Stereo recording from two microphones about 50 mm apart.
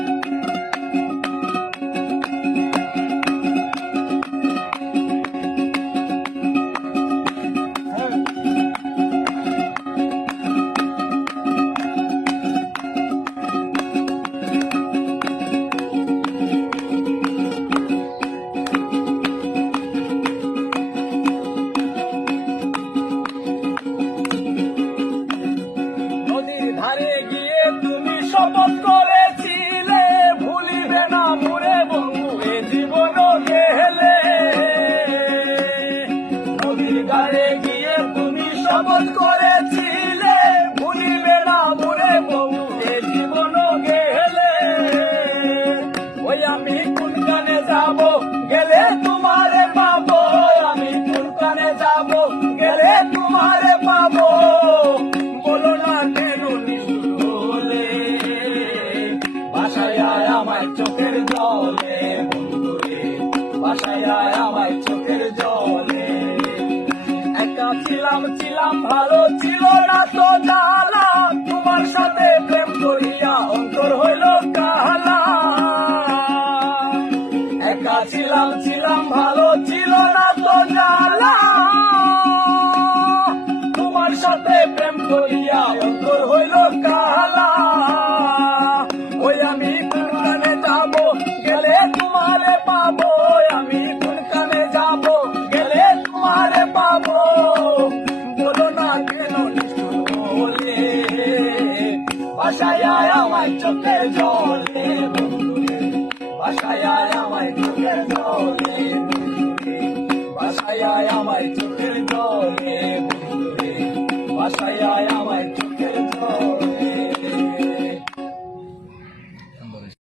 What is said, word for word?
ধারে গিয়ে তুমি শপথ করেছিলে ভুলিবে না মোরে বন্ধু এ জীবন গেলে। নদীর ধারে গিয়ে তুমি শপথ করেছিলে ভুলিবে না মোরে বন্ধু এ জীবন গেলে। ওই আমি কোন কানে যাব গেলে তোমারে পাবো, আমি কোন কানে যাব গেলে তোমারে পাবো। বলো না কেন নিশুলে বাসায় আমায় চোখের জলে বন্ধুরে, বাসায় আমায় চোখের জলে। একা ছিলাম ছিলাম ভালো ছিল না তো জ্বালা, তোমার সাথে প্রেম করিয়া অন্তর হইল কালা। একা ছিলাম ছিলাম ভালো ছিল না তো জ্বালা, তোমার সাথে প্রেম করিয়া অন্তর হইল কালা। ওই আমি কোন কানে যাব গেলে তোমারে পাবো, আমি কোন কানে যাব গেলে তোমারে পাবো। বলো না কেন নিশুলে বাসায় আমায় চোখের জলে বন্ধুরে, বাসায় আমায় চোখের জলে বন্ধুরে, বাসায় আমায় চোখের জলে বন্ধুরে, বাসায় আমায় চোখের জলে।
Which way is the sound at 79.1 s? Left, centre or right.
Left.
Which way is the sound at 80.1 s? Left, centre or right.
Left.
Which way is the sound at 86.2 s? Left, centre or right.
Left.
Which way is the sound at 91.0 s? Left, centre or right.
Left.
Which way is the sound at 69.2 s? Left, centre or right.
Left.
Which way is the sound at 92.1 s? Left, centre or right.
Left.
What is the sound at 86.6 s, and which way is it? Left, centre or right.
Music, left.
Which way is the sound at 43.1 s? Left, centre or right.
Left.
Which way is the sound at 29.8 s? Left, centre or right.
Left.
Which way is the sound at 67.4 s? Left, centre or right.
Left.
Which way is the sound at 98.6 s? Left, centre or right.
Left.